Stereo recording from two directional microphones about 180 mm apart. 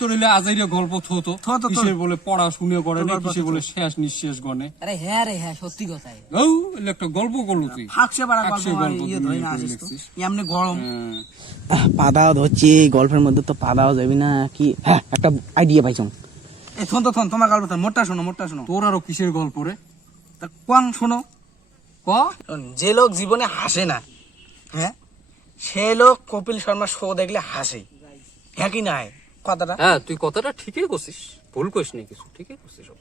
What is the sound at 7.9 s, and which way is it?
Speech, 10° left (ahead or behind).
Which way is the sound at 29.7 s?
Centre (ahead or behind).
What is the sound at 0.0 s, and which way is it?
A man's voice, 30° left (ahead or behind).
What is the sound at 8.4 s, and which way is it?
Speech, 35° left (ahead or behind).